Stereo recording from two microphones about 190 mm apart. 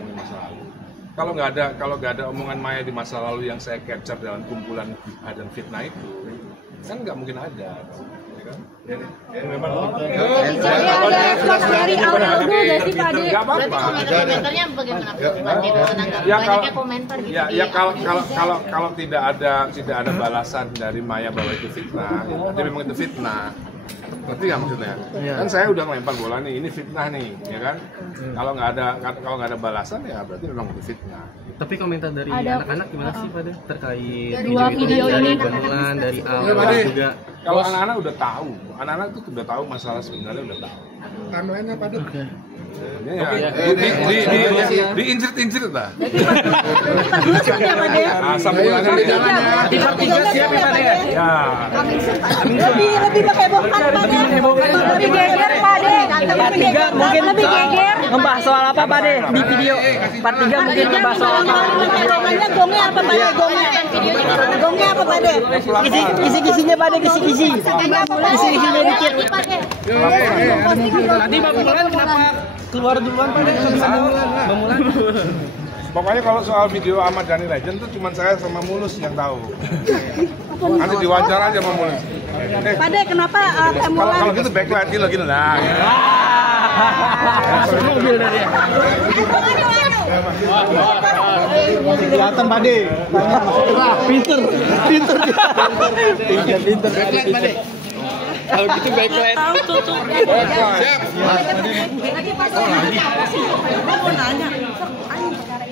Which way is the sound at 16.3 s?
5° right (ahead or behind).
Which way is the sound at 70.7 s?
30° left (ahead or behind).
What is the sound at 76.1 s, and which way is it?
Speech, 10° right (ahead or behind).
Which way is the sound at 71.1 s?
55° left (ahead or behind).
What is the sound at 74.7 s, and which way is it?
Speech, 60° left (ahead or behind).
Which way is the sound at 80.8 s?
5° right (ahead or behind).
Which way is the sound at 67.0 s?
35° left (ahead or behind).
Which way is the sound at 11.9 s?
10° right (ahead or behind).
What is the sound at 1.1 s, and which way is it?
A man's voice, centre (ahead or behind).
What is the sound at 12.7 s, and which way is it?
A man's voice, 15° right (ahead or behind).